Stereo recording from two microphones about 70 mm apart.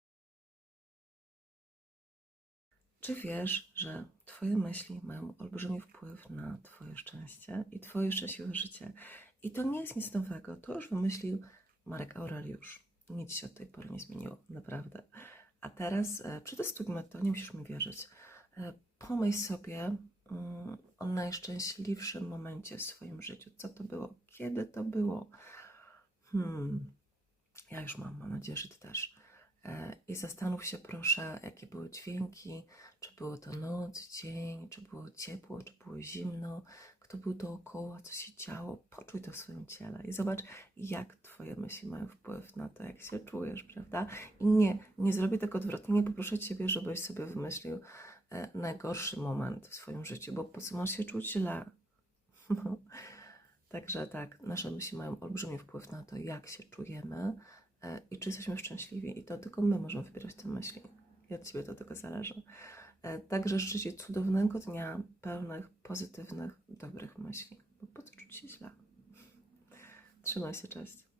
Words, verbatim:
Czy wiesz, że Twoje myśli mają olbrzymi wpływ na Twoje szczęście i Twoje szczęśliwe życie? I to nie jest nic nowego, to już wymyślił Marek Aureliusz. Nic się od tej pory nie zmieniło, naprawdę. A teraz e, przetestujmy to, nie musisz mi wierzyć. E, pomyśl sobie mm, o najszczęśliwszym momencie w swoim życiu. Co to było? Kiedy to było? Hmm, ja już mam, mam nadzieję, że Ty też. E, I zastanów się proszę, jakie były dźwięki, czy było to noc, dzień, czy było ciepło, czy było zimno, kto był dookoła, co się działo. Poczuj to w swoim ciele i zobacz, jak Twoje myśli mają wpływ na to, jak się czujesz, prawda? I nie, nie zrobię tego odwrotnie, nie poproszę Ciebie, żebyś sobie wymyślił e, najgorszy moment w swoim życiu, bo po co masz się czuć źle? No. Także tak, nasze myśli mają olbrzymi wpływ na to, jak się czujemy e, i czy jesteśmy szczęśliwi. I to tylko my możemy wybierać te myśli. I od Ciebie to tylko zależy. E, także życzę Ci cudownego dnia, pełnych, pozytywnych, dobrych myśli. Bo po co czuć się źle? Trzymaj się, cześć.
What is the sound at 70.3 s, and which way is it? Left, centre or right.
Speech, left.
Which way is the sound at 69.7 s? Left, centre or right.
Left.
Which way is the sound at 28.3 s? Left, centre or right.
Left.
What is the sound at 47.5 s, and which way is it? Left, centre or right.
Speech, left.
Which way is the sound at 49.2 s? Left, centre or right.
Left.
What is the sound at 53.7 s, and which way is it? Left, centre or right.
Speech, left.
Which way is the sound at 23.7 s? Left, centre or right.
Left.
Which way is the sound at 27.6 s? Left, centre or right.
Left.